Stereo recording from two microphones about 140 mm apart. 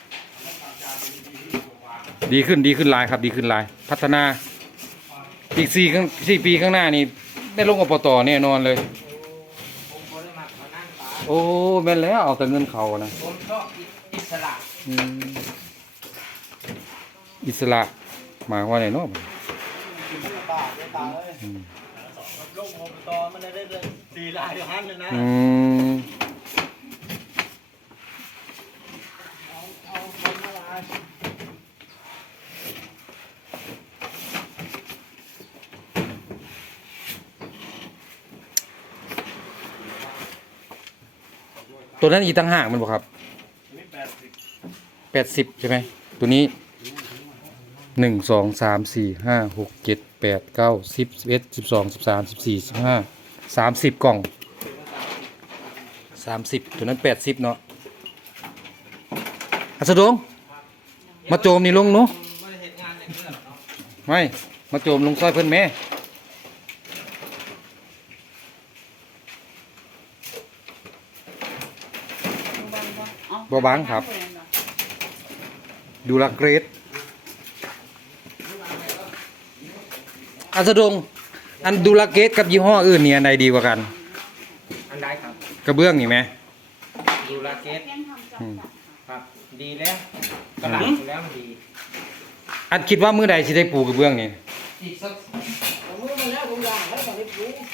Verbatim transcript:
ดีขึ้นดีขึ้นหลายครับดีขึ้นหลายพัฒนาอีกสี่ข้างสี่ปีข้างหน้านี่ได้ลงอบตแน่นอนเลยโอ้แม่นแล้วเอาแต่เงินเขานะผมชอบอิสระอิสระหมายว่าไงเนาะลงอบตมันได้ได้สี่ลายหันเลยนะอืมตัวนั้นอีตั้งห่างมันบอกครับแปดสิบใช่ไหมตัวนี้หนึ่งสองสามสี่ห้าหกเจ็ดแปดเก้าสิบสิบเอ็ดสิบสองสิบสามสิบสี่สิบห้าสามสิบกล่องสามสิบตัวนั้นแปดสิบเนาะอัศดงมาโจมนี่ลงเนาะไม่มาโจมลงซอยเพิ่นแม่บ่บังครับดูละเกรดอัสดงอันดูละเกรดกับยี่ห้ออื่นเนี่ยอันใดดีกว่ากันอันใดครับกระเบื้องนี่ไหมดูละเกรดครับดีแล้วกระหล่ำแล้วมันดีอันคิดว่ามื้อใดสิได้ปูกระเบื้องนี่อีกสักมื้อมาแล้วผมอยากแล้วตอนนี้ปู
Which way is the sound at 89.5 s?
30° right (ahead or behind).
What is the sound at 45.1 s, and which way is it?
Speech, 15° right (ahead or behind).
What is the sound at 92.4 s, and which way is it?
A man's voice, 5° right (ahead or behind).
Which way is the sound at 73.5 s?
15° right (ahead or behind).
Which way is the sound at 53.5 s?
15° right (ahead or behind).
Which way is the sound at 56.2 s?
5° right (ahead or behind).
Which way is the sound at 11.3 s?
5° right (ahead or behind).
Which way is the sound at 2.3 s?
10° right (ahead or behind).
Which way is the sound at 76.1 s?
15° right (ahead or behind).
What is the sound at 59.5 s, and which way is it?
Pigeon, centre (ahead or behind).